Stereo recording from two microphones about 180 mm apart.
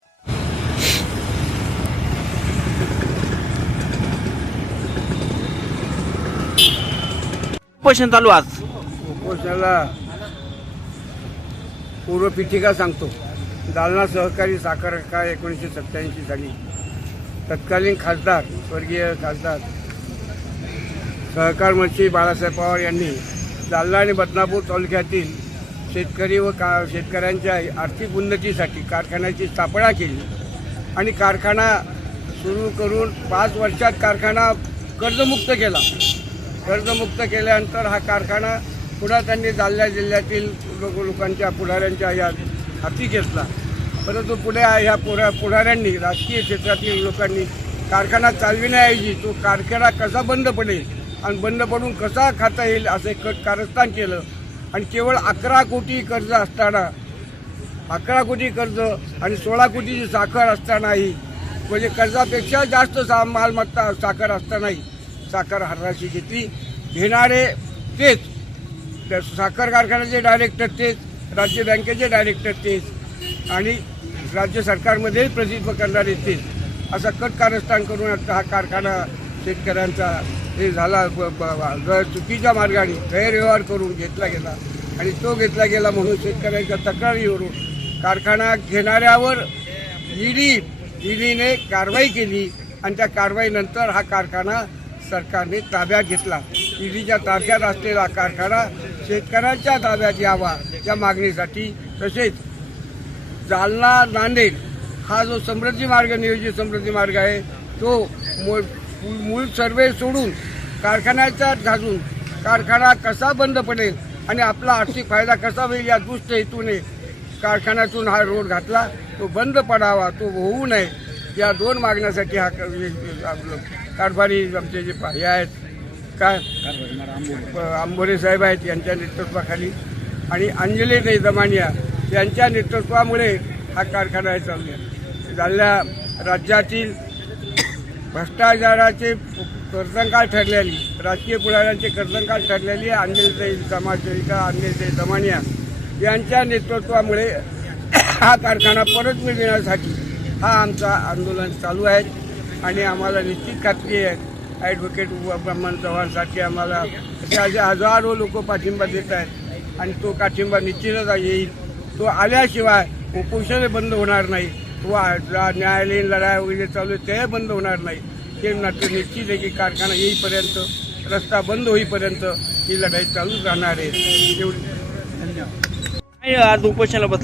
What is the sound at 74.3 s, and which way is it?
A man's voice, 10° left (ahead or behind).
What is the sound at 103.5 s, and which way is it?
A man's voice, 10° left (ahead or behind).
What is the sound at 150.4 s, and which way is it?
Speech, 10° left (ahead or behind).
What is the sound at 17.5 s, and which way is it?
Speech, 5° left (ahead or behind).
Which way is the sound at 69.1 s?
5° left (ahead or behind).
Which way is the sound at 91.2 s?
5° left (ahead or behind).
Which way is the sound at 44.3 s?
Centre (ahead or behind).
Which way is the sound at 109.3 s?
5° left (ahead or behind).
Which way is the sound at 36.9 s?
Centre (ahead or behind).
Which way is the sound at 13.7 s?
5° left (ahead or behind).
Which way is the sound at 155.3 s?
Centre (ahead or behind).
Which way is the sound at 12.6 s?
15° left (ahead or behind).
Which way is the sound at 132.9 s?
10° left (ahead or behind).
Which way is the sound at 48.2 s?
15° left (ahead or behind).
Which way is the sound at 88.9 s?
5° left (ahead or behind).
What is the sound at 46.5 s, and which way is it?
A man's voice, 15° left (ahead or behind).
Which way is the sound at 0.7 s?
Centre (ahead or behind).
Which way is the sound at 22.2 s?
10° left (ahead or behind).